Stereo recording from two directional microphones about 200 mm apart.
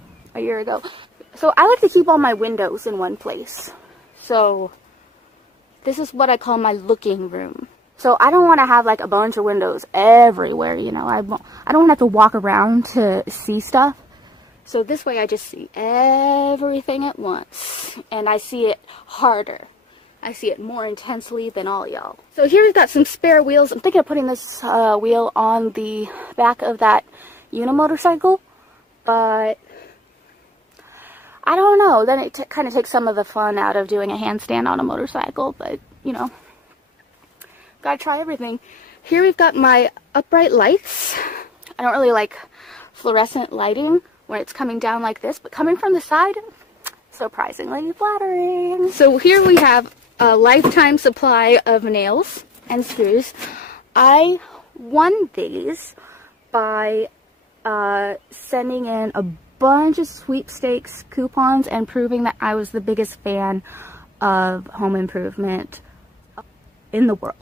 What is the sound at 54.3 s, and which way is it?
A woman's voice, centre (ahead or behind).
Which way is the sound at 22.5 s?
45° left (ahead or behind).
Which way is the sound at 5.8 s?
30° left (ahead or behind).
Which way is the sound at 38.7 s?
50° left (ahead or behind).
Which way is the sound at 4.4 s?
50° left (ahead or behind).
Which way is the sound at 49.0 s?
50° left (ahead or behind).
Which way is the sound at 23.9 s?
10° right (ahead or behind).